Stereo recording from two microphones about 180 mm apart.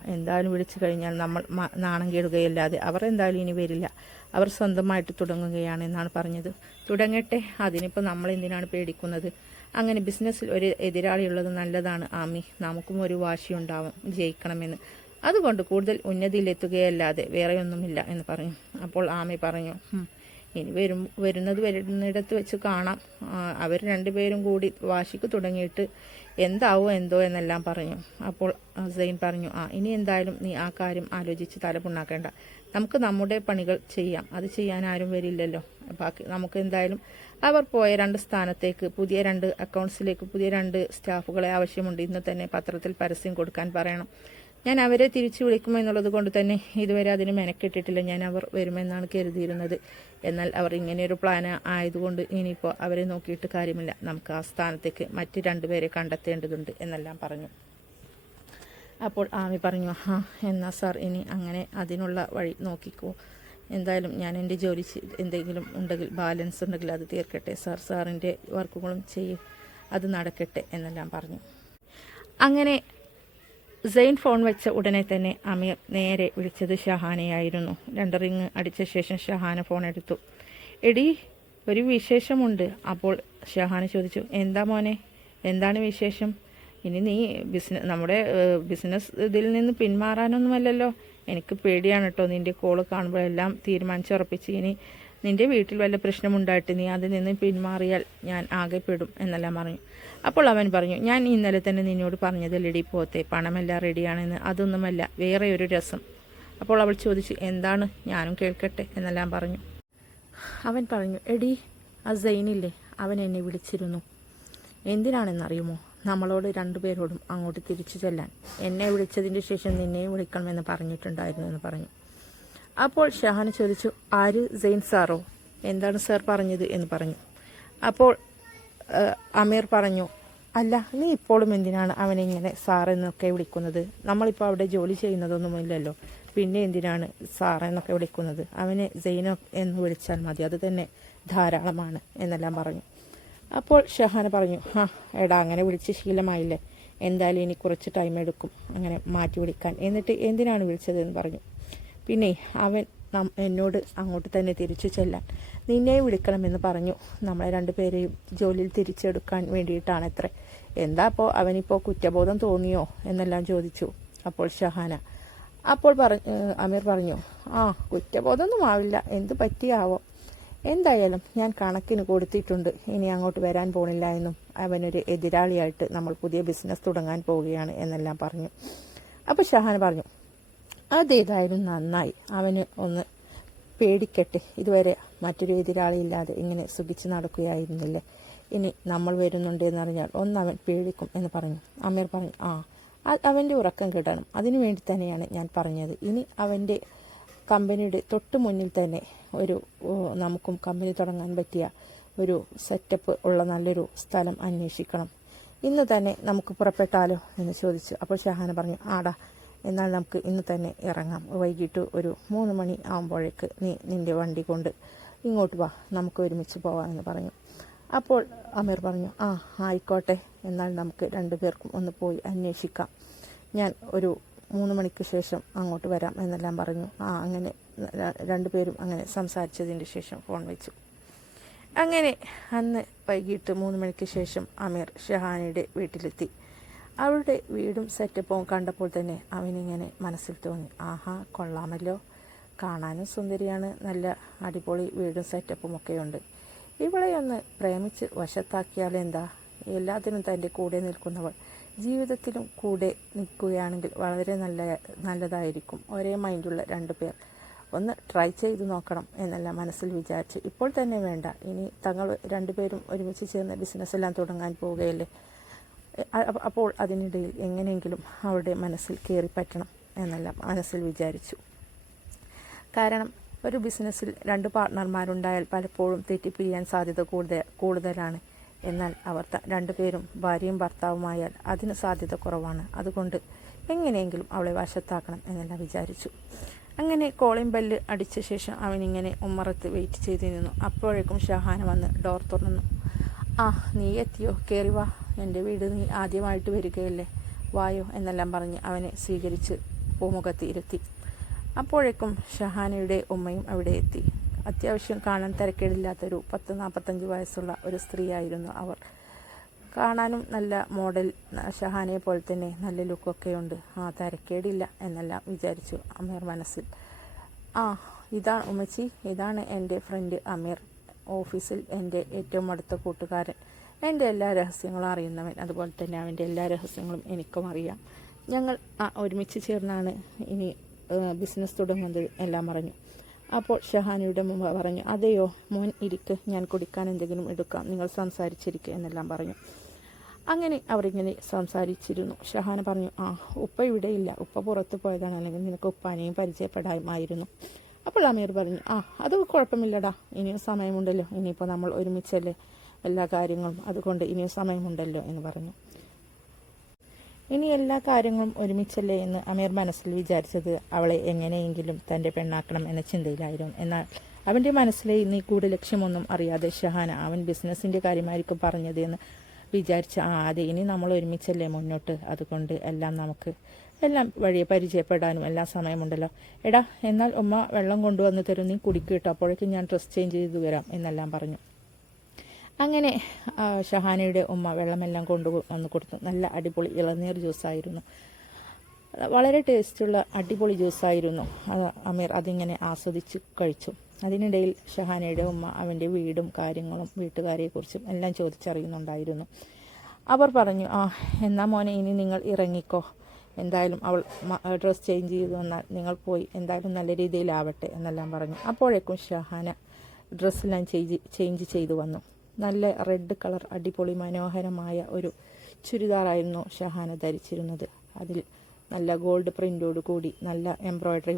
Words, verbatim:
എന്തായാലും വിളിച്ചു കഴിഞ്ഞാൽ നമ്മൾ നാണം കേടുകയല്ലാതെ അവർ എന്തായാലും ഇനി വരില്ല, അവർ സ്വന്തമായിട്ട് തുടങ്ങുകയാണ് എന്നാണ് പറഞ്ഞത്. തുടങ്ങട്ടെ, അതിനിപ്പോൾ നമ്മൾ എന്തിനാണ് പേടിക്കുന്നത്? അങ്ങനെ ബിസിനസ്സിൽ ഒരു എതിരാളിയുള്ളത് നല്ലതാണ് ആമി, നമുക്കും ഒരു വാശിയുണ്ടാവും ജയിക്കണമെന്ന്, അതുകൊണ്ട് കൂടുതൽ ഉന്നതിയിലെത്തുകയല്ലാതെ വേറെയൊന്നുമില്ല എന്ന് പറഞ്ഞു. അപ്പോൾ ആമി പറഞ്ഞു, ഇനി വരും വരുന്നത് വരുന്നിടത്ത് വെച്ച് കാണാം. അവർ രണ്ടുപേരും കൂടി വാശിക്ക് തുടങ്ങിയിട്ട് എന്താവോ എന്തോ എന്നെല്ലാം പറഞ്ഞു. അപ്പോൾ സെയിൻ പറഞ്ഞു, ആ ഇനി എന്തായാലും നീ ആ കാര്യം ആലോചിച്ച് തലപുണ്ണാക്കേണ്ട, നമുക്ക് നമ്മുടെ പണികൾ ചെയ്യാം, അത് ചെയ്യാൻ ആരും വരില്ലല്ലോ. ബാക്കി നമുക്ക് എന്തായാലും അവർ പോയ രണ്ട് സ്ഥാനത്തേക്ക് പുതിയ രണ്ട് അക്കൗണ്ട്സിലേക്ക് പുതിയ രണ്ട് സ്റ്റാഫുകളെ ആവശ്യമുണ്ട്. ഇന്ന് തന്നെ പത്രത്തിൽ പരസ്യം കൊടുക്കാൻ പറയണം. ഞാൻ അവരെ തിരിച്ചു വിളിക്കുമെന്നുള്ളത് കൊണ്ട് തന്നെ ഇതുവരെ അതിന് മെനക്കെട്ടിട്ടില്ല. ഞാൻ അവർ വരുമെന്നാണ് കരുതിയിരുന്നത്. എന്നാൽ അവർ ഇങ്ങനെയൊരു പ്ലാൻ ആയതുകൊണ്ട് ഇനിയിപ്പോൾ അവരെ നോക്കിയിട്ട് കാര്യമില്ല, നമുക്ക് ആ സ്ഥാനത്തേക്ക് മറ്റ് രണ്ടുപേരെ കണ്ടെത്തേണ്ടതുണ്ട് എന്നെല്ലാം പറഞ്ഞു. അപ്പോൾ ആമി പറഞ്ഞു, ആ എന്നാ സാർ ഇനി അങ്ങനെ അതിനുള്ള വഴി നോക്കിക്കോ. എന്തായാലും ഞാൻ എൻ്റെ ജോലി എന്തെങ്കിലും ഉണ്ടെങ്കിൽ ബാലൻസ് ഉണ്ടെങ്കിൽ അത് തീർക്കട്ടെ സാർ, സാറിൻ്റെ വർക്കുകളും ചെയ്യും, അത് നടക്കട്ടെ എന്നെല്ലാം പറഞ്ഞു. അങ്ങനെ സെയിൻ ഫോൺ വെച്ച ഉടനെ തന്നെ അമീർ നേരെ വിളിച്ചത് ഷഹാനയായിരുന്നു. രണ്ട് റിങ് അടിച്ച ശേഷം ഷഹാന ഫോൺ എടുത്തു. എടി ഒരു വിശേഷമുണ്ട്. അപ്പോൾ ഷഹാന ചോദിച്ചു, എന്താ മോനെ, എന്താണ് വിശേഷം? ഇനി നീ ബിസിനസ് നമ്മുടെ ബിസിനസ് ഇതിൽ നിന്ന് പിന്മാറാനൊന്നുമല്ലല്ലോ? എനിക്ക് പേടിയാണ് കേട്ടോ, നിൻ്റെ കോള് കാണുമ്പോഴെല്ലാം തീരുമാനിച്ചുറപ്പിച്ച് ഇനി നിൻ്റെ വീട്ടിൽ വല്ല പ്രശ്നമുണ്ടായിട്ട് നീ അതിൽ നിന്ന് പിന്മാറിയാൽ ഞാൻ ആകെപ്പെടും എന്നെല്ലാം പറഞ്ഞു. അപ്പോൾ അവൻ പറഞ്ഞു, ഞാൻ ഇന്നലെ തന്നെ നിന്നോട് പറഞ്ഞതല്ലെടി പോത്തെ, പണമെല്ലാം റെഡിയാണെന്ന്. അതൊന്നുമല്ല, വേറെ ഒരു രസം. അപ്പോൾ അവൾ ചോദിച്ചു, എന്താണ്? ഞാനും കേൾക്കട്ടെ എന്നെല്ലാം പറഞ്ഞു. അവൻ പറഞ്ഞു, എടി ആ സെയിനില്ലേ, അവൻ എന്നെ വിളിച്ചിരുന്നു. എന്തിനാണെന്നറിയുമോ? നമ്മളോട് രണ്ടുപേരോടും അങ്ങോട്ട് തിരിച്ചു ചെല്ലാൻ. എന്നെ വിളിച്ചതിൻ്റെ ശേഷം നിന്നെയും വിളിക്കണമെന്ന് പറഞ്ഞിട്ടുണ്ടായിരുന്നു എന്ന് പറഞ്ഞു. അപ്പോൾ ഷഹാന ചോദിച്ചു, ആര്? സെയിൻ സാറോ? എന്താണ് സാർ പറഞ്ഞത് എന്ന് പറഞ്ഞു. അപ്പോൾ അമീർ പറഞ്ഞു, അല്ല നീ ഇപ്പോഴും എന്തിനാണ് അവനിങ്ങനെ സാറെന്നൊക്കെ വിളിക്കുന്നത്? നമ്മളിപ്പോൾ അവിടെ ജോലി ചെയ്യുന്നതൊന്നുമില്ലല്ലോ, പിന്നെ എന്തിനാണ് സാറെന്നൊക്കെ വിളിക്കുന്നത്? അവനെ സെയിനോ എന്ന് വിളിച്ചാൽ മതി, അത് തന്നെ ധാരാളമാണ് എന്നെല്ലാം പറഞ്ഞു. അപ്പോൾ ഷഹാന പറഞ്ഞു, ആ എടാ അങ്ങനെ വിളിച്ച് ശീലമായില്ലേ, എന്തായാലും ഇനി കുറച്ച് ടൈം എടുക്കും അങ്ങനെ മാറ്റി വിളിക്കാൻ. എന്നിട്ട് എന്തിനാണ് വിളിച്ചതെന്ന് പറഞ്ഞു. പിന്നെ അവൻ എന്നോട് അങ്ങോട്ട് തന്നെ തിരിച്ചു ചെല്ലാൻ നിന്നെ വിളിക്കണമെന്ന് പറഞ്ഞു. നമ്മളെ രണ്ടുപേരെയും ജോലിയിൽ തിരിച്ചെടുക്കാൻ വേണ്ടിയിട്ടാണ് അത്ര. എന്താ അപ്പോൾ അവനിപ്പോൾ കുറ്റബോധം തോന്നിയോ എന്നെല്ലാം ചോദിച്ചു. അപ്പോൾ ഷഹാന അപ്പോൾ പറഞ്ഞു അമീർ പറഞ്ഞു, ആ കുറ്റബോധമൊന്നും ആവില്ല, എന്ത് പറ്റിയാവോ. എന്തായാലും ഞാൻ കണക്കിന് കൊടുത്തിട്ടുണ്ട്, ഇനി അങ്ങോട്ട് വരാൻ പോണില്ല എന്നും അവനൊരു എതിരാളിയായിട്ട് നമ്മൾ പുതിയ ബിസിനസ് തുടങ്ങാൻ പോവുകയാണ് എന്നെല്ലാം പറഞ്ഞു. അപ്പോൾ ഷഹാന പറഞ്ഞു, അതേതായാലും നന്നായി, അവന് ഒന്ന് പേടിക്കട്ടെ, ഇതുവരെ മറ്റൊരു എതിരാളിയില്ലാതെ ഇങ്ങനെ സുഖിച്ച് നടക്കുകയായിരുന്നില്ലേ, ഇനി നമ്മൾ വരുന്നുണ്ട് എന്നറിഞ്ഞാൽ ഒന്ന് അവൻ പേടിക്കും എന്ന് പറഞ്ഞു. അമീർ പറഞ്ഞു, ആ അവൻ്റെ ഉറക്കം കിട്ടണം, അതിനു വേണ്ടി തന്നെയാണ് ഞാൻ പറഞ്ഞത്. ഇനി അവൻ്റെ കമ്പനിയുടെ തൊട്ട് മുന്നിൽ തന്നെ ഒരു നമുക്കും കമ്പനി തുടങ്ങാൻ പറ്റിയ ഒരു സെറ്റപ്പ് ഉള്ള നല്ലൊരു സ്ഥലം അന്വേഷിക്കണം. ഇന്ന് തന്നെ നമുക്ക് പുറപ്പെട്ടാലോ എന്ന് ചോദിച്ചു. അപ്പോൾ ഷഹാന പറഞ്ഞു, ആടാ എന്നാൽ നമുക്ക് ഇന്ന് തന്നെ ഇറങ്ങാം. വൈകിട്ട് ഒരു മൂന്ന് മണി ആകുമ്പോഴേക്ക് നീ നിൻ്റെ വണ്ടി കൊണ്ട് ഇങ്ങോട്ട് വാ, നമുക്ക് ഒരുമിച്ച് പോവാമെന്ന് പറഞ്ഞു. അപ്പോൾ അമീർ പറഞ്ഞു, ആ ആയിക്കോട്ടെ, എന്നാൽ നമുക്ക് രണ്ടുപേർക്കും ഒന്ന് പോയി അന്വേഷിക്കാം. ഞാൻ ഒരു മൂന്ന് മണിക്ക് ശേഷം അങ്ങോട്ട് വരാം എന്നെല്ലാം പറഞ്ഞു. ആ അങ്ങനെ രണ്ടുപേരും അങ്ങനെ സംസാരിച്ചതിന് ശേഷം ഫോൺ വെച്ചു. അങ്ങനെ അന്ന് വൈകിട്ട് മൂന്ന് മണിക്ക് ശേഷം അമീർ ഷഹാനയുടെ വീട്ടിലെത്തി. അവളുടെ വീടും സെറ്റപ്പും കണ്ടപ്പോൾ തന്നെ അവനിങ്ങനെ മനസ്സിൽ തോന്നി, ആഹാ കൊള്ളാമല്ലോ, കാണാനും സുന്ദരിയാണ്, നല്ല അടിപൊളി വീടും സെറ്റപ്പും ഒക്കെയുണ്ട്. ഇവളെ ഒന്ന് പ്രേമിച്ച് വശത്താക്കിയാലെന്താ? എല്ലാത്തിനും തൻ്റെ കൂടെ നിൽക്കുന്നവൾ ജീവിതത്തിലും കൂടെ നിൽക്കുകയാണെങ്കിൽ വളരെ നല്ല നല്ലതായിരിക്കും. ഒരേ മൈൻഡുള്ള രണ്ടു പേർ, ഒന്ന് ട്രൈ ചെയ്തു നോക്കണം എന്നെല്ലാം മനസ്സിൽ വിചാരിച്ച്, ഇപ്പോൾ തന്നെ വേണ്ട, ഇനി തങ്ങൾ രണ്ടുപേരും ഒരുമിച്ച് ചേർന്ന് ബിസിനസ് എല്ലാം തുടങ്ങാൻ പോവുകയല്ലേ, അപ്പോൾ അതിനിടയിൽ എങ്ങനെയെങ്കിലും അവരുടെ മനസ്സിൽ കയറി പറ്റണം എന്നെല്ലാം മനസ്സിൽ വിചാരിച്ചു. കാരണം ഒരു ബിസിനസ്സിൽ രണ്ട് പാർട്ട്ണർമാരുണ്ടായാൽ പലപ്പോഴും തെറ്റിപ്പിരിയാൻ സാധ്യത കൂടുതൽ കൂടുതലാണ് എന്നാൽ അവർ രണ്ടുപേരും ഭാര്യയും ഭർത്താവുമായാൽ അതിന് സാധ്യത കുറവാണ്. അതുകൊണ്ട് എങ്ങനെയെങ്കിലും അവളെ വശത്താക്കണം എന്നെല്ലാം വിചാരിച്ചു. അങ്ങനെ കോളിംഗ് ബെല്ല് അടിച്ച ശേഷം അവനിങ്ങനെ ഉമ്മറത്ത് വെയിറ്റ് ചെയ്ത് നിന്നു. അപ്പോഴേക്കും ഷഹാന വന്ന് ഡോർ തുറന്നു. ആ നീ എത്തിയോ, കയറി വാ, എൻ്റെ വീട് നീ ആദ്യമായിട്ട് വരികയല്ലേ, വായോ എന്നെല്ലാം പറഞ്ഞ് അവനെ സ്വീകരിച്ച് പൂമുഖത്ത് ഇരുത്തി. അപ്പോഴേക്കും ഷഹാനയുടെ ഉമ്മയും അവിടെ എത്തി. അത്യാവശ്യം കാണാൻ തിരക്കേടില്ലാത്തൊരു പത്ത് നാൽപ്പത്തഞ്ച് വയസ്സുള്ള ഒരു സ്ത്രീയായിരുന്നു അവർ. കാണാനും നല്ല മോഡൽ, ഷഹാനയെ പോലെ തന്നെ നല്ല ലുക്കൊക്കെ ഉണ്ട്. ആ തിരക്കേടില്ല എന്നെല്ലാം വിചാരിച്ചു അമീർ മനസ്സിൽ. ആ ഇതാണ് ഉമ്മച്ചി, ഇതാണ് എൻ്റെ ഫ്രണ്ട് അമീർ, ഓഫീസിൽ എൻ്റെ ഏറ്റവും അടുത്ത കൂട്ടുകാരൻ, എൻ്റെ എല്ലാ രഹസ്യങ്ങളും അറിയുന്നവൻ, അതുപോലെ തന്നെ അവൻ്റെ എല്ലാ രഹസ്യങ്ങളും എനിക്കും അറിയാം. ഞങ്ങൾ ഒരുമിച്ച് ചേർന്നാണ് ഇനി ബിസിനസ് തുടങ്ങുന്നത് എല്ലാം പറഞ്ഞു. അപ്പോൾ ഷഹാനയുടെ മുമ്പ് പറഞ്ഞു, അതെയോ മോൻ ഇരിക്ക്, ഞാൻ കുടിക്കാൻ എന്തെങ്കിലും എടുക്കാം, നിങ്ങൾ സംസാരിച്ചിരിക്കുക എന്നെല്ലാം പറഞ്ഞു. അങ്ങനെ അവരിങ്ങനെ സംസാരിച്ചിരുന്നു. ഷഹാന പറഞ്ഞു, ആ ഉപ്പ ഇവിടെ ഇല്ല, ഉപ്പ പുറത്ത് പോയതാണ്, അല്ലെങ്കിൽ നിനക്ക് ഉപ്പാനെയും പരിചയപ്പെടാമായിരുന്നു. അപ്പോൾ അമീർ പറഞ്ഞു, ആ അത് കുഴപ്പമില്ലടാ, ഇനിയും സമയമുണ്ടല്ലോ, ഇനിയിപ്പോൾ നമ്മൾ ഒരുമിച്ചല്ലേ എല്ലാ കാര്യങ്ങളും, അതുകൊണ്ട് ഇനിയും സമയമുണ്ടല്ലോ എന്ന് പറഞ്ഞു. ഇനി എല്ലാ കാര്യങ്ങളും ഒരുമിച്ചല്ലേ എന്ന് അമീർ മനസ്സിൽ വിചാരിച്ചത് അവളെ എങ്ങനെയെങ്കിലും തൻ്റെ പെണ്ണാക്കണം എന്ന ചിന്തയിലായിരുന്നു. എന്നാൽ അവൻ്റെ മനസ്സിലെ നീ കൂടെ ലക്ഷ്യമൊന്നും അറിയാതെ ഷഹാന അവൻ ബിസിനസ്സിൻ്റെ കാര്യമായിരിക്കും പറഞ്ഞത് എന്ന് വിചാരിച്ച, ആ അതെ ഇനി നമ്മൾ ഒരുമിച്ചല്ലേ മുന്നോട്ട്, അതുകൊണ്ട് എല്ലാം നമുക്ക് എല്ലാം വഴിയെ പരിചയപ്പെടാനും എല്ലാം സമയമുണ്ടല്ലോ. എടാ എന്നാൽ ഉമ്മ വെള്ളം കൊണ്ടുവന്ന് തരും, നീ കുടിക്കിട്ടോ, അപ്പോഴേക്കും ഞാൻ ഡ്രസ് ചേഞ്ച് ചെയ്ത് വരാം എന്നെല്ലാം പറഞ്ഞു. അങ്ങനെ ഷഹാനയുടെ ഉമ്മ വെള്ളമെല്ലാം കൊണ്ടു വന്ന് കൊടുത്തു. നല്ല അടിപൊളി ഇളനീർ ജ്യൂസായിരുന്നു, വളരെ ടേസ്റ്റുള്ള അടിപൊളി ജ്യൂസായിരുന്നു. അമീർ അതിങ്ങനെ ആസ്വദിച്ച് കഴിച്ചു. അതിനിടയിൽ ഷഹാനയുടെ ഉമ്മ അവൻ്റെ വീടും കാര്യങ്ങളും വീട്ടുകാരെക്കുറിച്ചും എല്ലാം ചോദിച്ചറിയുന്നുണ്ടായിരുന്നു. അവർ പറഞ്ഞു, ആ എന്നാ മോനെ ഇനി നിങ്ങൾ ഇറങ്ങിക്കോ, എന്തായാലും അവൾ ഡ്രസ് ചേഞ്ച് ചെയ്തു വന്നാൽ നിങ്ങൾ പോയി എന്തായാലും നല്ല രീതിയിലാവട്ടെ എന്നെല്ലാം പറഞ്ഞു. അപ്പോഴേക്കും ഷഹാന ഡ്രസ്സെല്ലാം ചേഞ്ച് ചേഞ്ച് ചെയ്തു വന്നു. നല്ല റെഡ് കളർ അടിപൊളി മനോഹരമായ ഒരു ചുരിദാറായിരുന്നു ഷഹാന ധരിച്ചിരുന്നത്. അതിൽ നല്ല ഗോൾഡ് പ്രിൻ്റോട് കൂടി നല്ല എംബ്രോയ്ഡറി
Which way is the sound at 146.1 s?
35° left (ahead or behind).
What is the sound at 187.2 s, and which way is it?
Speech, 20° left (ahead or behind).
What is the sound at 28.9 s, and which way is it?
A woman's voice, 45° left (ahead or behind).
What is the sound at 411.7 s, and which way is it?
A woman's voice, 35° left (ahead or behind).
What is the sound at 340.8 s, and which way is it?
Speech, centre (ahead or behind).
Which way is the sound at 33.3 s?
45° left (ahead or behind).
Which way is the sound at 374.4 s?
40° left (ahead or behind).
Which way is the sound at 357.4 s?
40° left (ahead or behind).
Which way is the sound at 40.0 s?
45° left (ahead or behind).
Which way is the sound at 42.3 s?
45° left (ahead or behind).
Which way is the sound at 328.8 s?
5° right (ahead or behind).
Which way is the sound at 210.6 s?
15° left (ahead or behind).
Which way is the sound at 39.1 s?
45° left (ahead or behind).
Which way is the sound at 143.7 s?
30° left (ahead or behind).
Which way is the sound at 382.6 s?
35° left (ahead or behind).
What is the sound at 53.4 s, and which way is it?
Speech, 45° left (ahead or behind).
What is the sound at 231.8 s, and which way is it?
A woman's voice, centre (ahead or behind).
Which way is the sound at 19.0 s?
45° left (ahead or behind).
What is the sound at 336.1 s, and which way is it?
Speech, 20° left (ahead or behind).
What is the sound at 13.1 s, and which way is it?
Speech, 50° left (ahead or behind).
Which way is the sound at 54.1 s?
Centre (ahead or behind).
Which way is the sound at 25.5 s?
45° left (ahead or behind).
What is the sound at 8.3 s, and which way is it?
Speech, 45° left (ahead or behind).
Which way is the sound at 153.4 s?
20° left (ahead or behind).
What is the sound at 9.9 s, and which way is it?
Speech, 45° left (ahead or behind).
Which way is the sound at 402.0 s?
30° left (ahead or behind).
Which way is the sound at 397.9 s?
40° left (ahead or behind).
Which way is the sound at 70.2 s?
5° right (ahead or behind).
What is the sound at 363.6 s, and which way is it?
Speech, 40° left (ahead or behind).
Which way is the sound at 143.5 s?
45° left (ahead or behind).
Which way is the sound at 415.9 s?
35° left (ahead or behind).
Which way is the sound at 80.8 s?
5° right (ahead or behind).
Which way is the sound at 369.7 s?
45° left (ahead or behind).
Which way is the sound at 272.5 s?
10° left (ahead or behind).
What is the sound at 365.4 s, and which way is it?
Speech, 20° left (ahead or behind).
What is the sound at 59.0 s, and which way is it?
Speech, centre (ahead or behind).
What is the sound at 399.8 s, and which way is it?
A woman's voice, 20° left (ahead or behind).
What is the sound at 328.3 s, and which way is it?
A woman's voice, 20° right (ahead or behind).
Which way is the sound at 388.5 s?
45° left (ahead or behind).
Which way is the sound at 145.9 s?
50° left (ahead or behind).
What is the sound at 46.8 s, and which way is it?
Speech, 45° left (ahead or behind).